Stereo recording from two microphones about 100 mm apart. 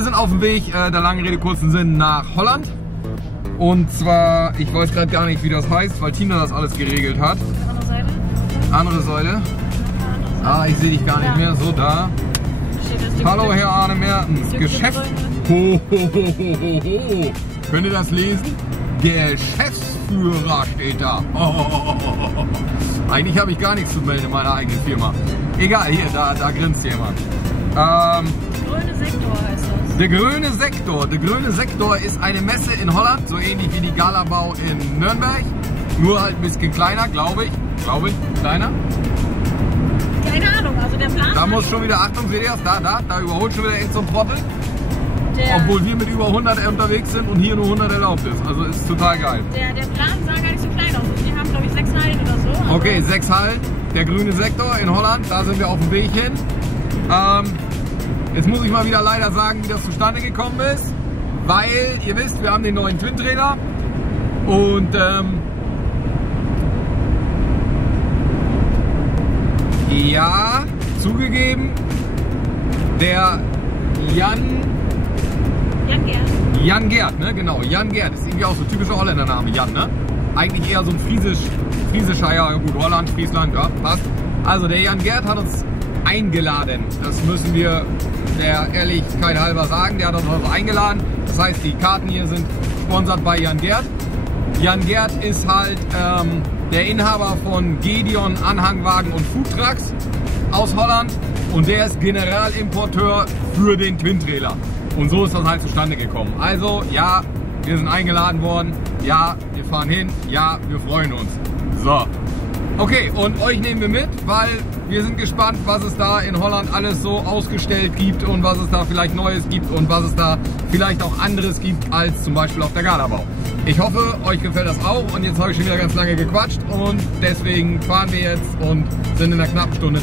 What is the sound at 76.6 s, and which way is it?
Speech, 20° right (ahead or behind).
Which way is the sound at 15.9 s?
30° right (ahead or behind).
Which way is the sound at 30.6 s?
20° right (ahead or behind).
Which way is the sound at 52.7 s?
20° right (ahead or behind).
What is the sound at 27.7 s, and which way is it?
Speech, 15° right (ahead or behind).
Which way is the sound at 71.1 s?
20° right (ahead or behind).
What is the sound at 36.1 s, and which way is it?
Speech, 20° right (ahead or behind).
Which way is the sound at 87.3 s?
20° right (ahead or behind).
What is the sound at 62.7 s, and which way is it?
Speech, 20° right (ahead or behind).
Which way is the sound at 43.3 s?
20° right (ahead or behind).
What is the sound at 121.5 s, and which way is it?
Speech, 20° right (ahead or behind).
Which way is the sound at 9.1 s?
15° right (ahead or behind).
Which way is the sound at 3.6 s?
15° right (ahead or behind).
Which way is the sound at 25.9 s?
30° right (ahead or behind).